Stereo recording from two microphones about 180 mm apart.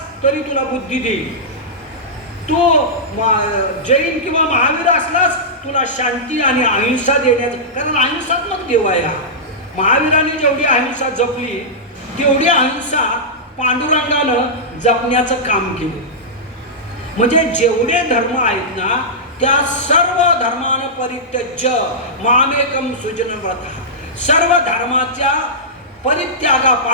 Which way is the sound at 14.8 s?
40° left (ahead or behind).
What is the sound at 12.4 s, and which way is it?
A woman's voice, 40° left (ahead or behind).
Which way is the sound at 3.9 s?
40° left (ahead or behind).